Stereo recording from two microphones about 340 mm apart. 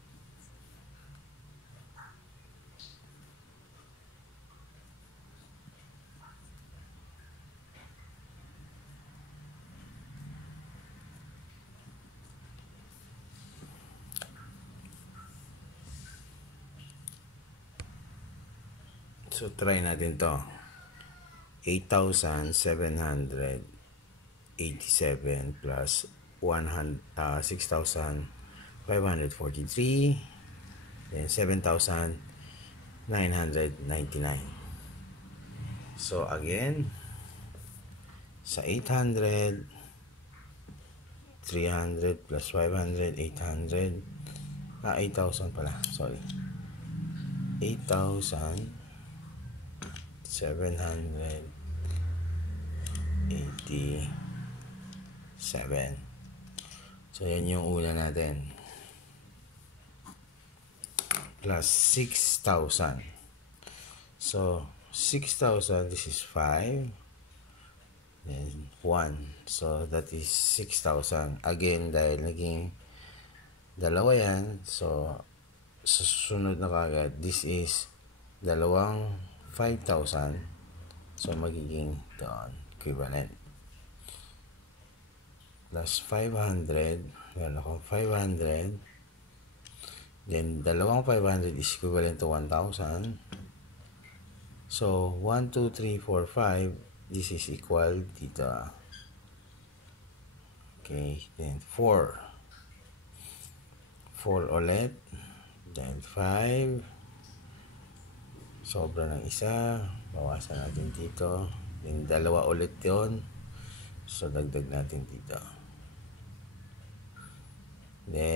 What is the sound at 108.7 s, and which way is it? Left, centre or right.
Speech, left.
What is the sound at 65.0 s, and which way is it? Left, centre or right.
Speech, left.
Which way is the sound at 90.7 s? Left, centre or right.
Left.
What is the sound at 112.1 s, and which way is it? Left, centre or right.
Speech, left.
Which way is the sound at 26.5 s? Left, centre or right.
Centre.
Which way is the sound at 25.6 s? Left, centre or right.
Left.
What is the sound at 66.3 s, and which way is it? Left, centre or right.
Speech, left.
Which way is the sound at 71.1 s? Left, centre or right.
Left.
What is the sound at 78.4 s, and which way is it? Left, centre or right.
Speech, left.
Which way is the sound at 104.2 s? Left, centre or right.
Left.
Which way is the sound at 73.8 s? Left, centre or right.
Left.